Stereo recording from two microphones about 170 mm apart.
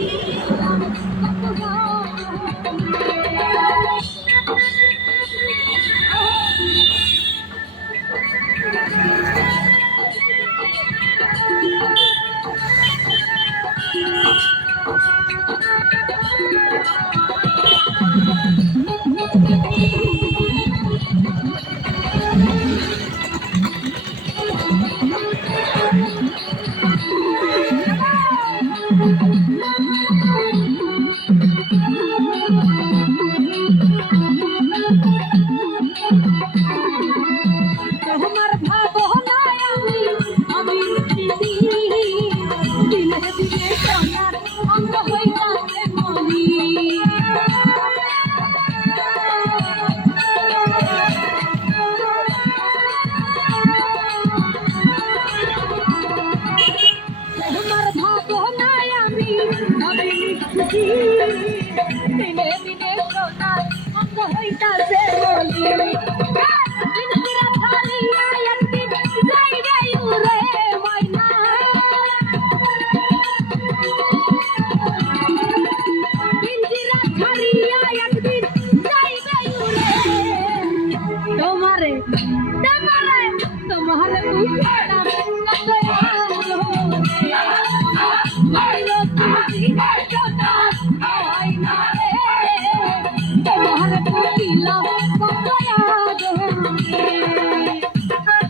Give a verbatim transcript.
দিনে দিনে সোনার অঙ্গ হইতাছে বলি ইন্দিরা ছাড়িয়া একদিন যাই রে উরে ময়না ইন্দিরা ছাড়িয়া একদিন যাই রে উরে তোমারে তোমারে তোমারে বুঝাটা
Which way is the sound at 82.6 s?
50° right (ahead or behind).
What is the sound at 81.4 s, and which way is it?
Music, 40° right (ahead or behind).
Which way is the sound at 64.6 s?
50° right (ahead or behind).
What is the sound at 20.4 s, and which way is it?
Music, 25° right (ahead or behind).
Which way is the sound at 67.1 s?
35° right (ahead or behind).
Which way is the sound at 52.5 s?
25° right (ahead or behind).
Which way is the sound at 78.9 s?
40° right (ahead or behind).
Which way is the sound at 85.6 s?
35° right (ahead or behind).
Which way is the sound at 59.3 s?
50° right (ahead or behind).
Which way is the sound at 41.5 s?
25° right (ahead or behind).